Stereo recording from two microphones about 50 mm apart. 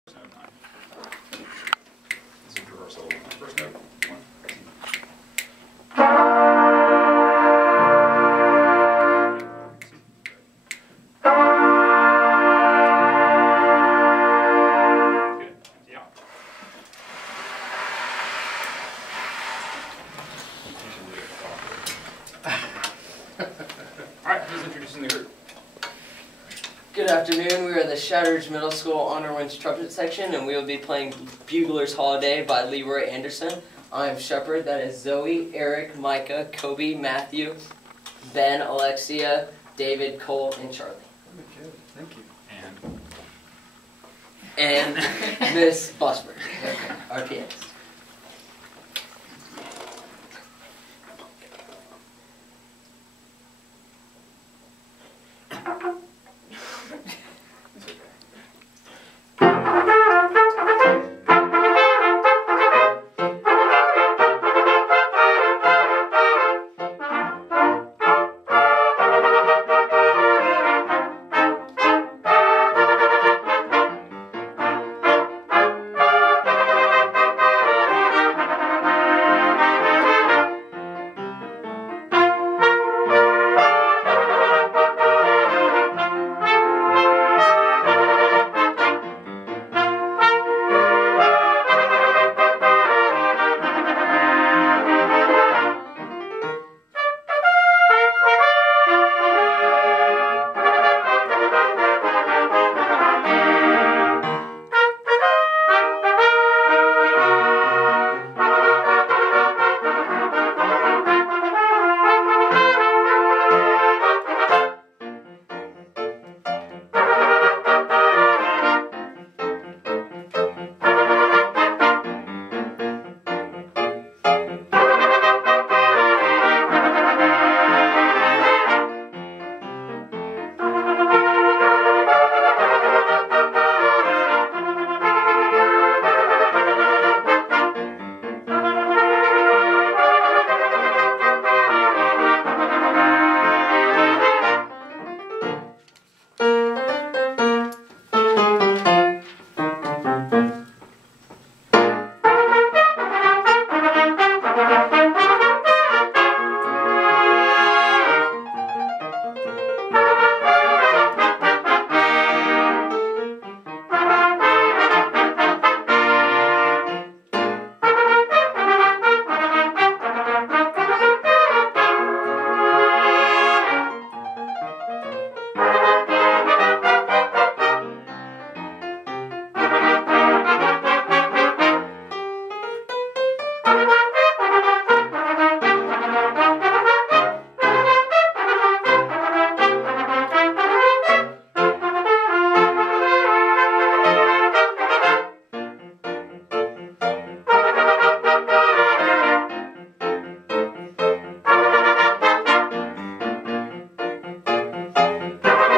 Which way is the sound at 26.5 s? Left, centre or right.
Centre.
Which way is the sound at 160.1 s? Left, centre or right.
Centre.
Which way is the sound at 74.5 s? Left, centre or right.
Centre.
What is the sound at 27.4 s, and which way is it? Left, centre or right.
Speech, centre.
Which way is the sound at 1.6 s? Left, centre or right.
Centre.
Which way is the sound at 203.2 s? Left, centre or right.
Left.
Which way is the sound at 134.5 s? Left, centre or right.
Right.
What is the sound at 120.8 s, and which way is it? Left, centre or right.
Brass instrument, centre.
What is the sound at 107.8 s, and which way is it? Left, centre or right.
Brass instrument, centre.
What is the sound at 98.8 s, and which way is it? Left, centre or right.
Music, centre.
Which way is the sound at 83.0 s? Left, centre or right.
Centre.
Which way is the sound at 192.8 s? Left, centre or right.
Centre.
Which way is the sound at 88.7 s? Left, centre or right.
Centre.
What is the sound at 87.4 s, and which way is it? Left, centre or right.
Brass instrument, centre.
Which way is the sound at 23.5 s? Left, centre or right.
Centre.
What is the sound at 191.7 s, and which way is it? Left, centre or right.
Brass instrument, right.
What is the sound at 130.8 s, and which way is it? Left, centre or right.
Music, right.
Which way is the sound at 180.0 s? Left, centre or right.
Centre.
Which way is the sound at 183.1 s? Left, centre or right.
Left.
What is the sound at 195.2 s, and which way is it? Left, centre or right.
Music, left.